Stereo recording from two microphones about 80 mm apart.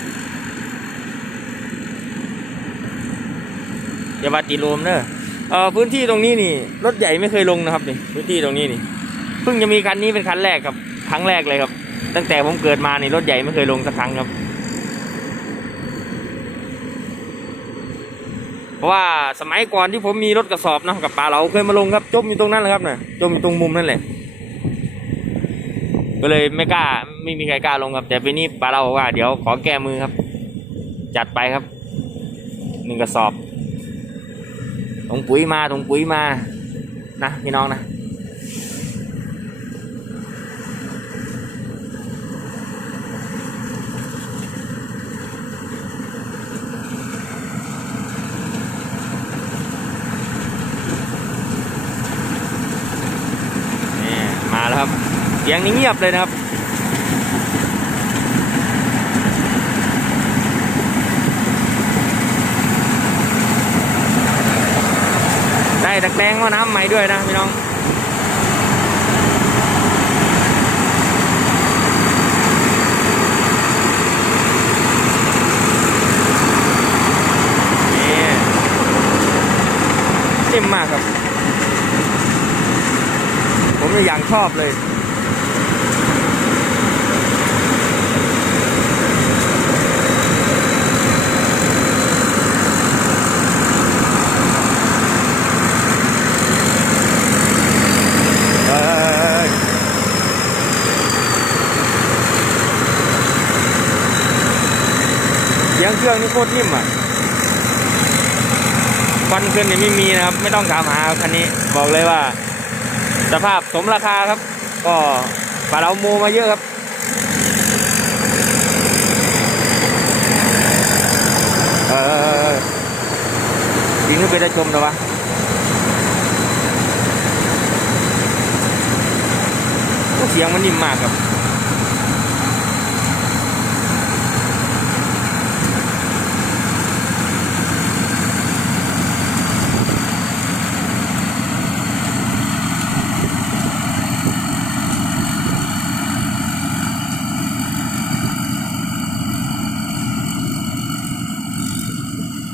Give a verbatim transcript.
อย่าวัดตีลมเนอะเอ่อพื้นที่ตรงนี้นี่รถใหญ่ไม่เคยลงนะครับนี่พื้นที่ตรงนี้นี่เพิ่งจะมีคันนี้เป็นคันแรกครับครั้งแรกเลยครับตั้งแต่ผมเกิดมานี่รถใหญ่ไม่เคยลงสักครั้งครับเพราะว่าสมัยก่อนที่ผมมีรถกระสอบนะกับปลาเราเคยมาลงครับจมอยู่ตรงนั้นแหละครับนะจมอยู่ตรงมุมนั่นแหละก็เลยไม่กล้าไม่มีใครกล้าลงครับแต่ปีนี้ปลาเราบอกว่าเดี๋ยวขอแก้มือครับจัดไปครับหนึ่งกระสอบถุงปุ๋ยมาถุงปุ๋ยมานะพี่น้องนะมาแล้วครับเสียงนี้เงียบเลยนะครับได้ตะแกรงว่าน้ำใหม่ด้วยนะพี่น้องนี่นิ่มมากครับผมอย่างชอบเลยเสียงเครื่องนี่โคตรนิ่มอ่ะควันขึ้นเนี่ยไม่มีนะครับไม่ต้องถามหาคันนี้บอกเลยว่าสภาพสมราคาครับก็ปลาเราโมมาเยอะครับเออยิงขึ้นไปได้ชมหรอวะเสียงมันนิ่มมากครับ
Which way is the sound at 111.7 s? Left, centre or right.
Right.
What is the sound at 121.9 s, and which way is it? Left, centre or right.
Mantra, right.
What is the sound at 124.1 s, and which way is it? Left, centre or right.
Speech, right.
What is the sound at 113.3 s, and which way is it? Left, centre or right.
Speech, centre.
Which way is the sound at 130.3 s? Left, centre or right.
Right.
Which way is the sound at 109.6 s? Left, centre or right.
Centre.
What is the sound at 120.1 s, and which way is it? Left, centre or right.
Vehicle, centre.